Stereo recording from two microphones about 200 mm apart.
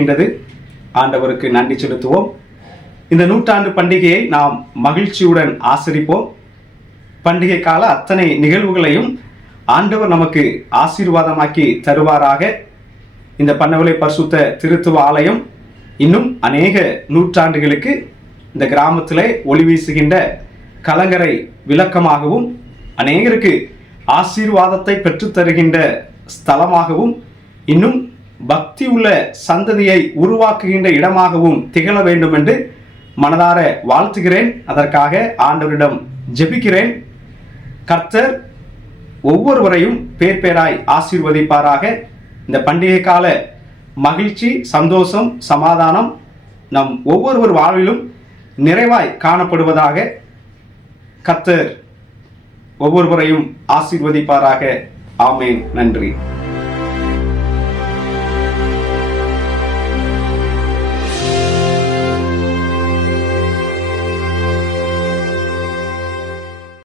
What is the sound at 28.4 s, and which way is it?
Speech, centre (ahead or behind).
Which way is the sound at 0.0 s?
Centre (ahead or behind).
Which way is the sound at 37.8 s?
Centre (ahead or behind).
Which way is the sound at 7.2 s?
Centre (ahead or behind).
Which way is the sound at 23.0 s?
Centre (ahead or behind).